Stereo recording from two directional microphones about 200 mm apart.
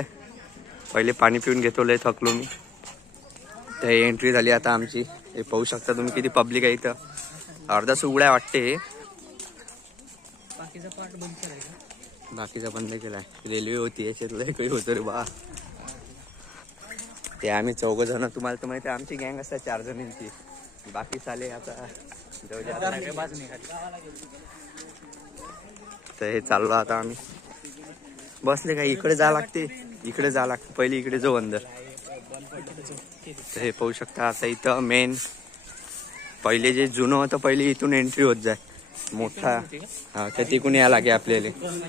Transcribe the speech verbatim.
पहिले पाणी पिऊन घेतो, लय थकलो मी. तर एंट्री झाली आता आमची. हे पाहू शकता तुम्ही किती पब्लिक आहे इथं. अर्धा उघड्या वाटते, बाकीचा पार्ट बंद करायचा, बाकीचा बंद केलाय. रेल्वे होती याच्यातलं काही होतं रे बा. ते आम्ही चौघ जण, तुम्हाला तर माहिती आहे आमची गँग असतात चार जणांची. बाकी चाले आता तर हे चाललो आता आम्ही. बसले काय इकडे जा लागते, इकडे जा लागते, पहिले इकडे जाऊ अंदर. तर हे पाहू शकता आता इथं मेन पहिले जे जुनं होतं पहिले इथून एंट्री होत जाय मोठा. हा तर तिकडून या लागे आपल्याला.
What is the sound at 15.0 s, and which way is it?
Speech, 20° right (ahead or behind).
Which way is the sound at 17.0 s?
5° right (ahead or behind).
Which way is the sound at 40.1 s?
25° right (ahead or behind).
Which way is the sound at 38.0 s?
25° right (ahead or behind).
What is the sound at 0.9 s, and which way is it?
Speech, 5° right (ahead or behind).